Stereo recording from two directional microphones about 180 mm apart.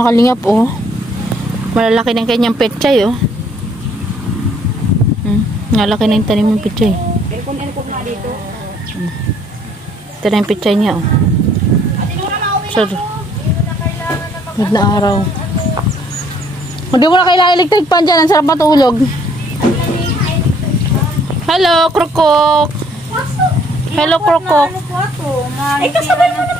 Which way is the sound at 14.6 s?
20° left (ahead or behind).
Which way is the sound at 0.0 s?
15° left (ahead or behind).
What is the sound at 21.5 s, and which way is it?
Speech, centre (ahead or behind).